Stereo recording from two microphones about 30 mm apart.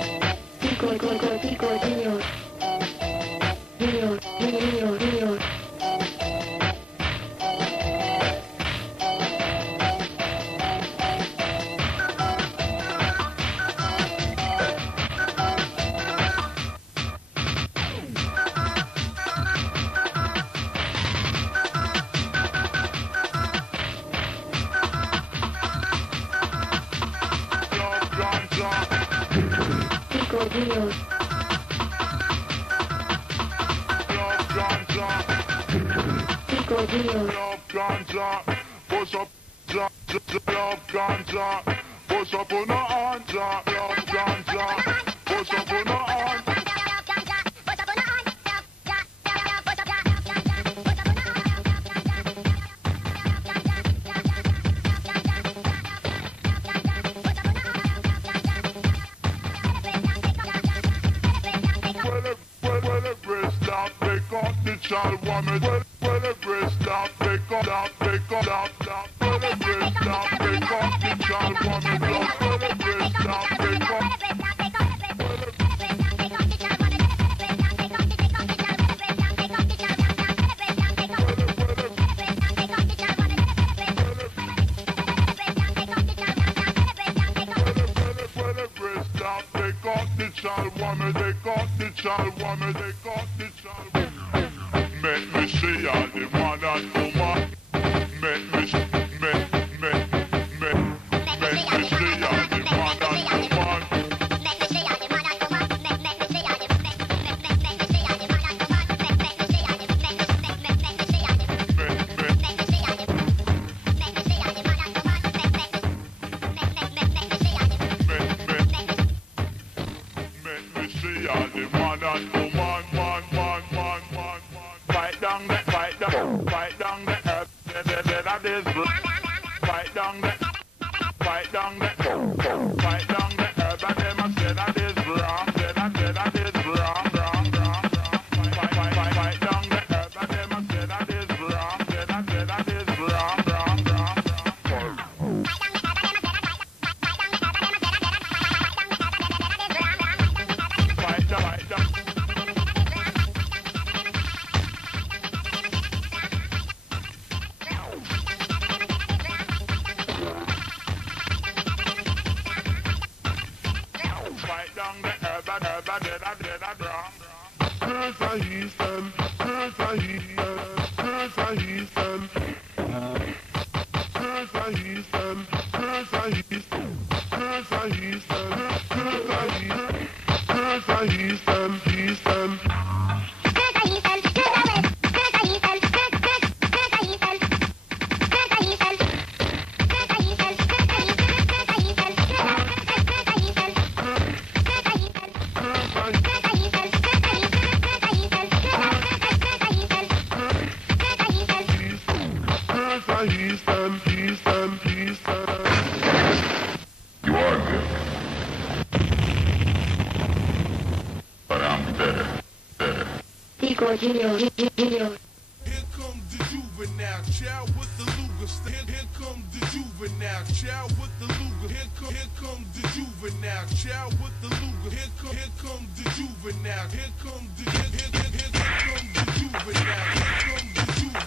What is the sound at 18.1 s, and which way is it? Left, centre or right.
Music, right.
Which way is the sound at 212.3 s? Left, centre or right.
Right.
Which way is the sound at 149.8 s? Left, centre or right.
Right.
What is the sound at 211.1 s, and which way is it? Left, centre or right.
Grunt, right.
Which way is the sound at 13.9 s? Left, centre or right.
Centre.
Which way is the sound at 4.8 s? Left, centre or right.
Right.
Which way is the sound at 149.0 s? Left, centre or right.
Right.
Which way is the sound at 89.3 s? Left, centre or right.
Right.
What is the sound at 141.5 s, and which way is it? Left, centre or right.
Music, right.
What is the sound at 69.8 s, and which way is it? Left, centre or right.
Music, right.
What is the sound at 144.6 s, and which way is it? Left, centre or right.
Music, right.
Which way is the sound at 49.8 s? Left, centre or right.
Right.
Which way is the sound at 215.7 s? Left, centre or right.
Right.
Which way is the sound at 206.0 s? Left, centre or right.
Right.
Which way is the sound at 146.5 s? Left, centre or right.
Right.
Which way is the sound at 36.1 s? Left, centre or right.
Right.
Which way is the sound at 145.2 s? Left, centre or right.
Right.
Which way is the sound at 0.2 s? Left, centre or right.
Right.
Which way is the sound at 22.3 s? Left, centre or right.
Right.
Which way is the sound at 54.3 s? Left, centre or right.
Right.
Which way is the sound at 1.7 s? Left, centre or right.
Right.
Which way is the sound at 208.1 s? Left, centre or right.
Right.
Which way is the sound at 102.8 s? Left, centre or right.
Right.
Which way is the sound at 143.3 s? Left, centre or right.
Right.